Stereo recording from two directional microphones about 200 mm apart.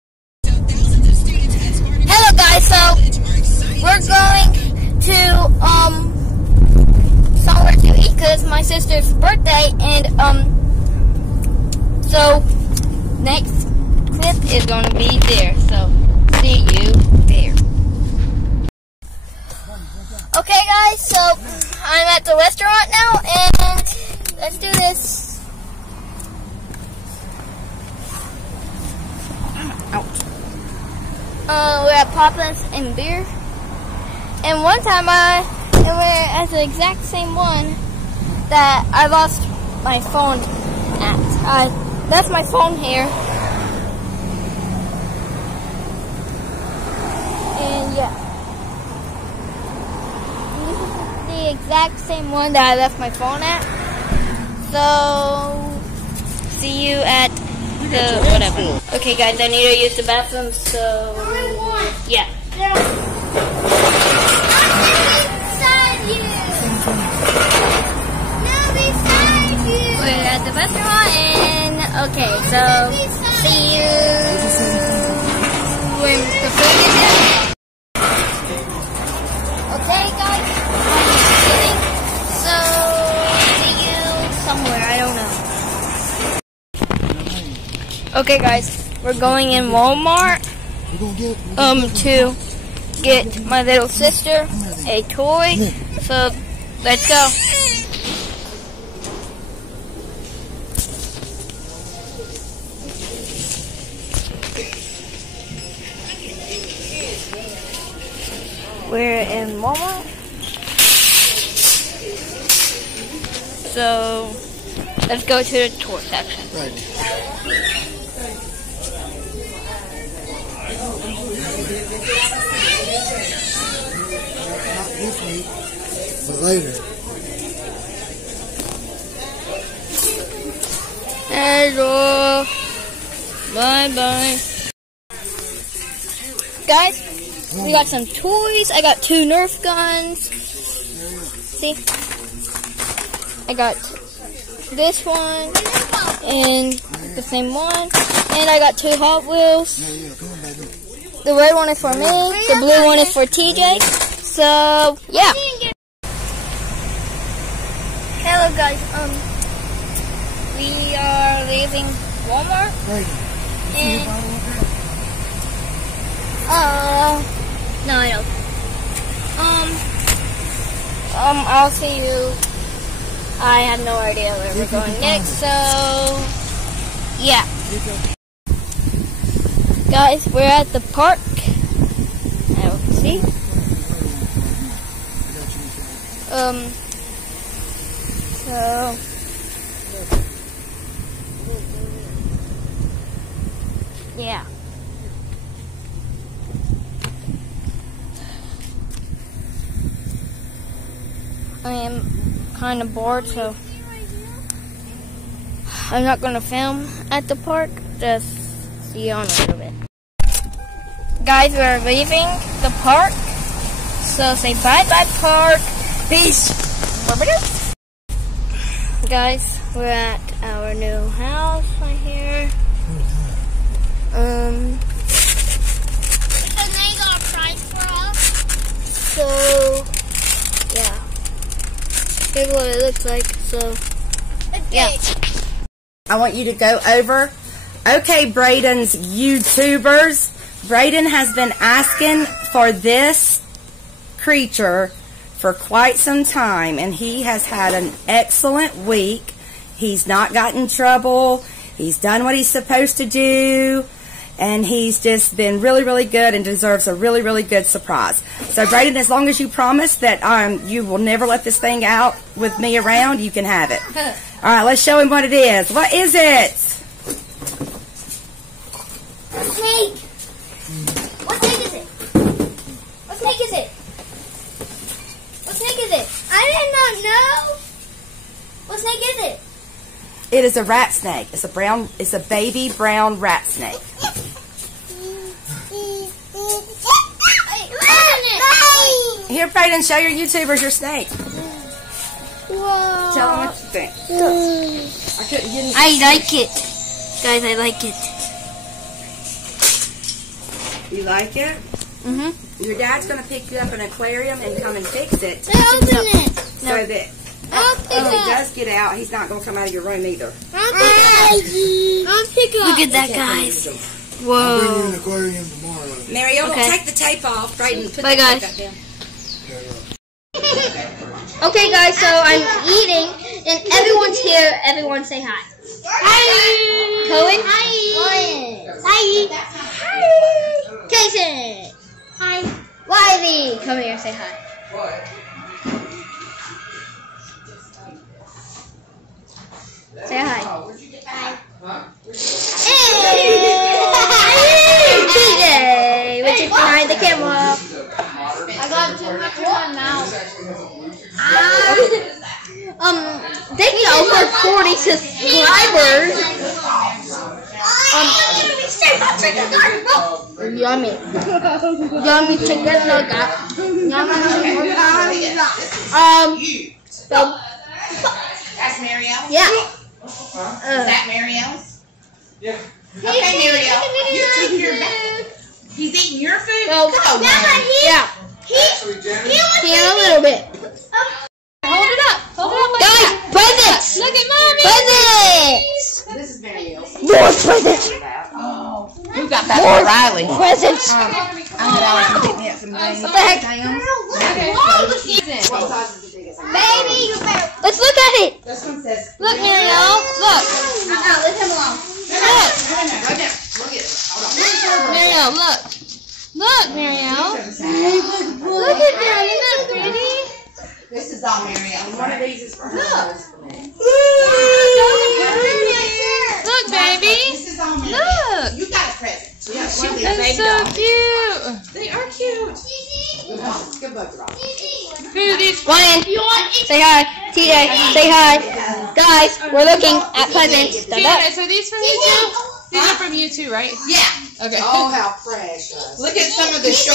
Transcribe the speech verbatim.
Hello guys, so we're going to um somewhere to eat because my sister's birthday, and um so next clip is going to be there, so see you there. Okay guys, so I'm at the restaurant now, and let's do this. Ouch. Uh, we're at Poppins and Beer, and one time I and we're at the exact same one that I lost my phone at. I left my phone here, and yeah, this is the exact same one that I left my phone at. So see you at the whatever. Okay guys, I need to use the bathroom, so yeah. We're at the restaurant, and okay, so see you when the food is there. Okay guys, I'm kidding. So see you somewhere, I don't know. Okay guys, we're going in Walmart um to get my little sister a toy. So let's go. We're in Walmart. So let's go to the toy section. Right. Not this week, but later. Hello. Bye bye. Guys, we got some toys. I got two Nerf guns. See? I got this one and the same one. And I got two Hot Wheels. The red one is for me, the blue one is for T J. So, yeah. Hello guys, um, we are leaving Walmart. And, uh, no I don't. Um, um, I'll see you. I have no idea where we're going next, so, yeah. Guys, we're at the park. Now, see? Um, so, yeah. I am kind of bored, so I'm not going to film at the park. Just see you on a little bit. Guys, we're leaving the park, so say bye bye park. Peace. Guys, we're at our new house right here. Um, and they got a prize for us. So yeah, here's what it looks like. So yeah. I want you to go over, okay, Braden's YouTubers. Braden has been asking for this creature for quite some time, and he has had an excellent week. He's not gotten in trouble. He's done what he's supposed to do, and he's just been really, really good and deserves a really, really good surprise. So, Braden, as long as you promise that um, you will never let this thing out with me around, you can have it. All right, let's show him what it is. What is it? A snake. What snake is it? What snake is it? What snake is it? I did not know. What snake is it? It is a rat snake. It's a brown. It's a baby brown rat snake. Here, Braden, show your YouTubers your snake. Whoa. Tell them what you think. I couldn't get it. I like it, guys. I like it. You like it? Mm-hmm. Your dad's gonna pick you up an aquarium and come and fix it. Open it. So no. that if he does get out, he's not gonna come out of your room either. I'll pick, I'll pick up. Look at that, guys. Whoa. I'll bring you an aquarium tomorrow. Mariel, okay. Take the tape off. Braden, put Bye, the guys. tape back down. Okay, guys. So I'm eating, and everyone's here. Everyone say hi. Hi. Cohen. Hi. Hi. Hi. Jason. Hi. Wiley. Come here. Say hi. What? Say hi. Hi. Hey! T J, which is behind the camera. I got too much in my mouth. Um, thank you all for forty subscribers. Um, yummy. Yummy chicken nugget. Yummy. Um, so. That's Mariel? Yeah. Huh? Uh, Is that Mariel's? Yeah. Okay, Mariel. You take your back. He's eating your food? No. Go, man. He, yeah. He, Actually, he, he a little bit. Um, hold it up. Hold it up like Guys, that. presents. Look at Mommy. Presents. This is Mariel's. More presents. Oh. Who got that for Riley? Presents. Um, I'm going to get some things. What the heck? What size is the biggest? Baby, let's look at it. This one says. Look, Mariel. Look. Uh-uh, leave him alone. Look. Right there. Look at it. Hold on. Mariel, look. Look, Mariel. Look at that. Isn't that pretty? This is all Mariel. One of these is for her. Look. Look, baby. This is all Mariel. Look. You got a present. Yeah, one of these. That's so cute. They are cute. Good luck, Rob. Ryan, say hi. T J, say hi. Guys, we're looking at presents. Janet, so these from you too? These are from you too, right? Yeah. Okay. Oh, how precious. Look at some of the short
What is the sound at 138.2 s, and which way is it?
Speech, 30° right (ahead or behind).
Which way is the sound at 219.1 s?
10° right (ahead or behind).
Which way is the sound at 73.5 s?
10° right (ahead or behind).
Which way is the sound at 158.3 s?
10° right (ahead or behind).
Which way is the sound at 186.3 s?
Centre (ahead or behind).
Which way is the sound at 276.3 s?
45° left (ahead or behind).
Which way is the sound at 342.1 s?
5° right (ahead or behind).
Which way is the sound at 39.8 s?
15° right (ahead or behind).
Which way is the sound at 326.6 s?
30° right (ahead or behind).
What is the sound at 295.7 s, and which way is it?
A woman's voice, 5° left (ahead or behind).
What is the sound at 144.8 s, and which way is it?
Speech, 25° right (ahead or behind).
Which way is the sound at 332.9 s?
10° left (ahead or behind).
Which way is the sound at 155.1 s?
Centre (ahead or behind).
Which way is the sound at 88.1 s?
5° right (ahead or behind).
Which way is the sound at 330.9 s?
Centre (ahead or behind).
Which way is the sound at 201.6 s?
Centre (ahead or behind).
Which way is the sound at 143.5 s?
15° right (ahead or behind).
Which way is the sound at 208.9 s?
5° left (ahead or behind).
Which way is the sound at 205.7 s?
Centre (ahead or behind).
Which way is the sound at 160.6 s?
15° right (ahead or behind).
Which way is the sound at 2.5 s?
10° right (ahead or behind).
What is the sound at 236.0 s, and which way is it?
A woman's voice, 15° left (ahead or behind).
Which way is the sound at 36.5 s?
25° right (ahead or behind).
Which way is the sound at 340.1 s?
10° right (ahead or behind).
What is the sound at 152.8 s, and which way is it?
Speech, 25° right (ahead or behind).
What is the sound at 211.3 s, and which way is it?
Speech, 5° right (ahead or behind).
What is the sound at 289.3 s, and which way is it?
A woman's voice, centre (ahead or behind).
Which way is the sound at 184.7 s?
60° left (ahead or behind).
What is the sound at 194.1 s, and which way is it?
Speech, 10° right (ahead or behind).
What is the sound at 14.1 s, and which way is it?
Speech, 10° right (ahead or behind).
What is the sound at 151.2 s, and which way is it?
Speech, 20° right (ahead or behind).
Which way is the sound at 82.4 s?
Centre (ahead or behind).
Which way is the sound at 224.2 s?
15° right (ahead or behind).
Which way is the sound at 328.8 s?
30° right (ahead or behind).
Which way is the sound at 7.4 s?
5° right (ahead or behind).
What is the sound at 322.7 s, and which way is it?
A child's voice, 5° right (ahead or behind).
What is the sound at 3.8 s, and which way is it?
Vehicle, 5° right (ahead or behind).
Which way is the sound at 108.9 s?
10° right (ahead or behind).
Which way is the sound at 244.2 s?
5° left (ahead or behind).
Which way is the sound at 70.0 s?
5° right (ahead or behind).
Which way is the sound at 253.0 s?
10° left (ahead or behind).